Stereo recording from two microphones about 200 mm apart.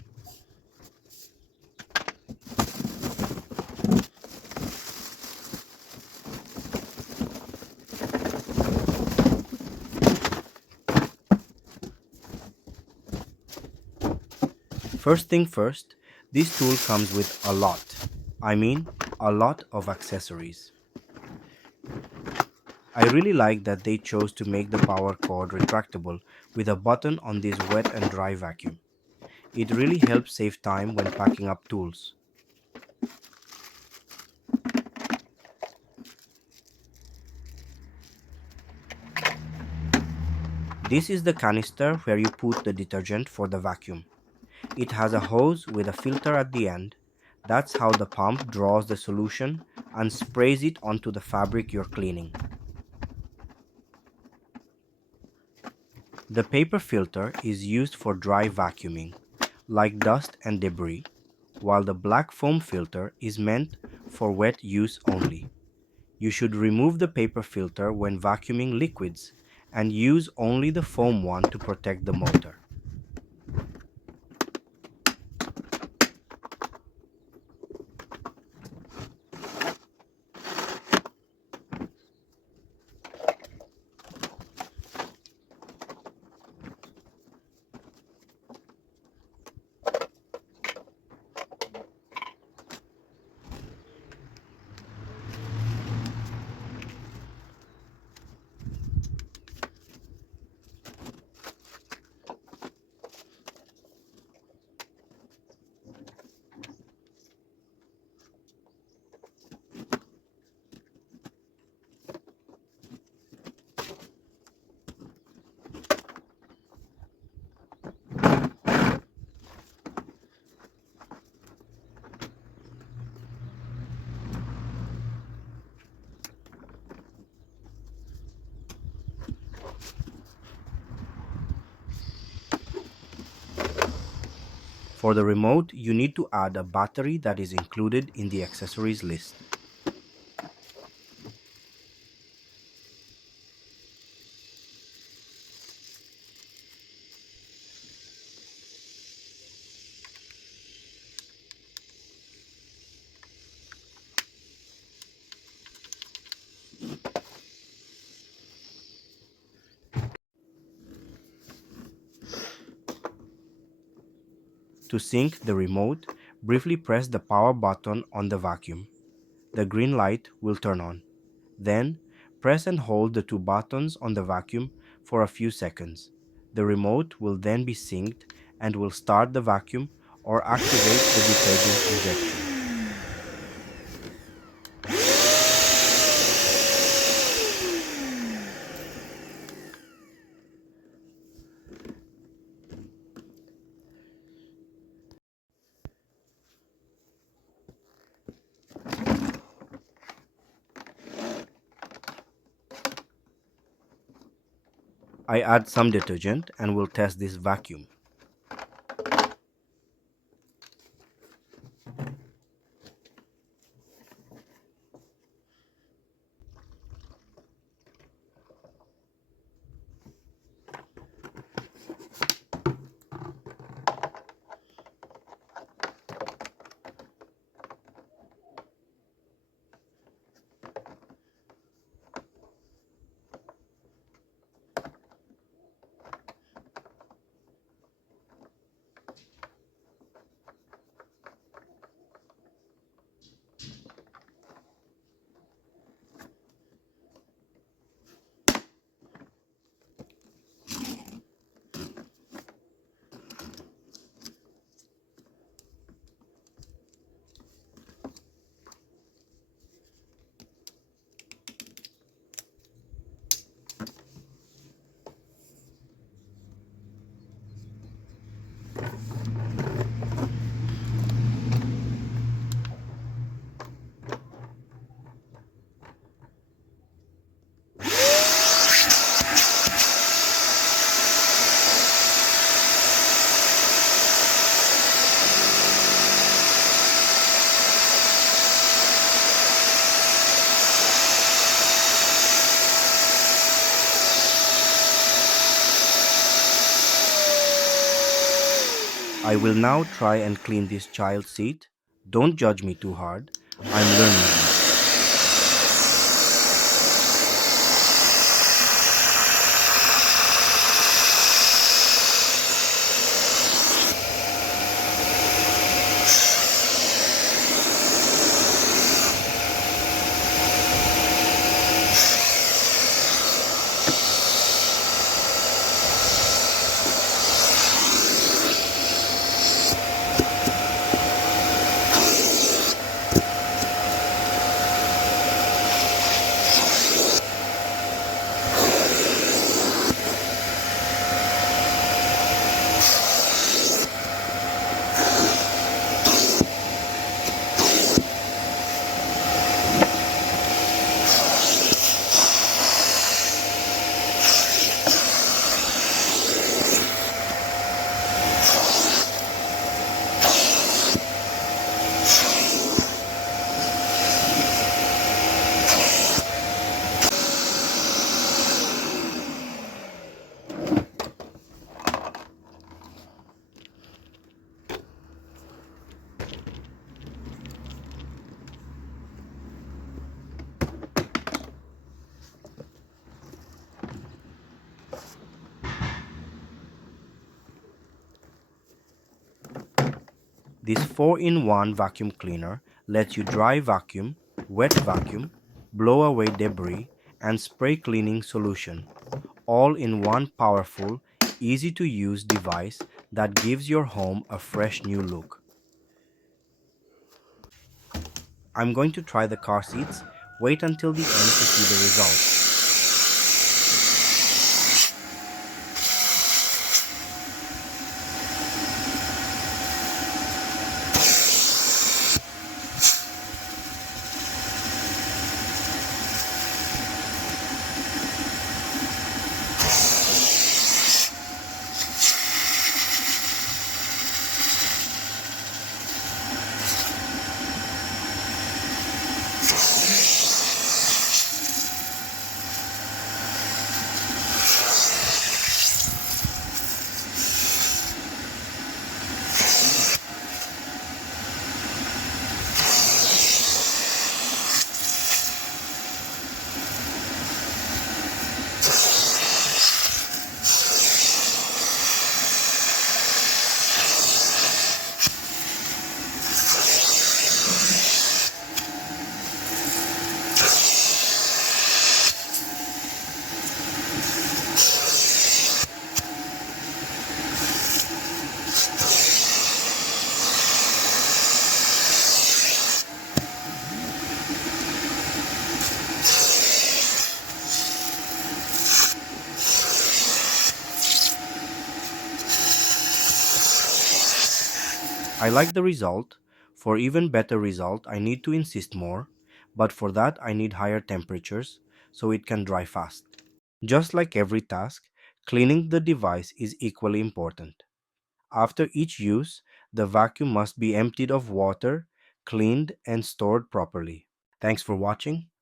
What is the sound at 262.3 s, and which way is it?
Scissors, 10° right (ahead or behind).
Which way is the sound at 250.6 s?
Centre (ahead or behind).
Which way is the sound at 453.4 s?
Centre (ahead or behind).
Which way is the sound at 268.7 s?
20° right (ahead or behind).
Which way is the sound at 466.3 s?
15° right (ahead or behind).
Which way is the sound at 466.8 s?
Centre (ahead or behind).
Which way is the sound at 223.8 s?
Centre (ahead or behind).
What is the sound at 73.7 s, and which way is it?
Typing, 5° right (ahead or behind).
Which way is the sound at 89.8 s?
10° left (ahead or behind).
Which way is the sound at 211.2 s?
20° right (ahead or behind).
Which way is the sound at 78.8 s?
15° right (ahead or behind).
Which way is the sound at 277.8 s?
Centre (ahead or behind).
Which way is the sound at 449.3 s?
15° right (ahead or behind).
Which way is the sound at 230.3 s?
Centre (ahead or behind).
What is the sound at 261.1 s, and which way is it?
Typing, 5° right (ahead or behind).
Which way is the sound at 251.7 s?
10° left (ahead or behind).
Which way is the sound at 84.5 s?
Centre (ahead or behind).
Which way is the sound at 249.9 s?
20° right (ahead or behind).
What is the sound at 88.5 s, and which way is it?
Pigeon, 5° right (ahead or behind).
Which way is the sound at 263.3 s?
25° left (ahead or behind).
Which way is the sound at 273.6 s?
Centre (ahead or behind).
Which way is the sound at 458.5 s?
15° right (ahead or behind).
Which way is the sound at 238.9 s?
Centre (ahead or behind).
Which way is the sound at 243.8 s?
Centre (ahead or behind).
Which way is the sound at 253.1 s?
10° left (ahead or behind).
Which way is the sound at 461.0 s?
Centre (ahead or behind).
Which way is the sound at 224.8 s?
Centre (ahead or behind).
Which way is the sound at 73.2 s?
Centre (ahead or behind).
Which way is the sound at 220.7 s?
10° right (ahead or behind).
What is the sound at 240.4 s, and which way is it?
Insect, centre (ahead or behind).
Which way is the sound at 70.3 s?
Centre (ahead or behind).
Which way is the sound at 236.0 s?
Centre (ahead or behind).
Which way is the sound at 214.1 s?
Centre (ahead or behind).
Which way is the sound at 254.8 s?
Centre (ahead or behind).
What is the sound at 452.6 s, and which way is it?
Hiss, 15° right (ahead or behind).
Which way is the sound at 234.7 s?
5° left (ahead or behind).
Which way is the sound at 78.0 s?
10° right (ahead or behind).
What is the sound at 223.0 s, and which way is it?
Typing, 20° right (ahead or behind).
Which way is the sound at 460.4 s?
20° right (ahead or behind).